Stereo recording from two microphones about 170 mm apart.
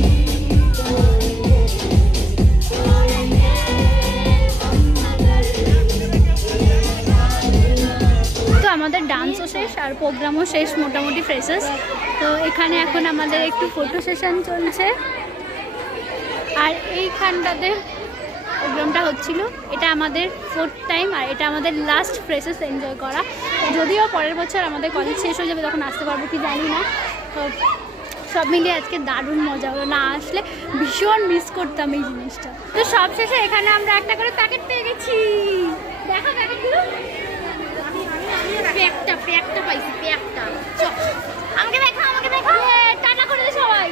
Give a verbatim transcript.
আমাদের ডান্সও শেষ আর প্রোগ্রামও শেষ মোটামুটি ফ্রেশেস। তো এখানে এখন আমাদের একটু ফটো সেশন চলছে আর এইখানটাতে প্রোগ্রামটা হচ্ছিল। এটা আমাদের ফোর্থ টাইম আর এটা আমাদের লাস্ট ফ্রেশেস এনজয় করা। যদিও পরের বছর আমাদের কলেজ শেষ হয়ে যাবে, তখন আসতে পারবো কি জানি না। তো সব মিলিয়ে আজকে দারুণ মজা হলো, না আসলে ভীষণ মিস করতাম এই জিনিসটা। তো সব শেষে এখানে আমরা একটা করে প্যাকেট পেয়ে গেছি। দেখো প্যাকেটগুলো, প্যাকটা প্যাকটা পাইছি প্যাকটা। আমাকে দেখা আমাকে দেখা টাটা করে দে সবাই।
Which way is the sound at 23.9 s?
5° right (ahead or behind).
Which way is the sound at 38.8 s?
30° left (ahead or behind).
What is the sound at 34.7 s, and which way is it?
Speech, 45° right (ahead or behind).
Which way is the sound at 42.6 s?
20° right (ahead or behind).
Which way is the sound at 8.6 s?
5° left (ahead or behind).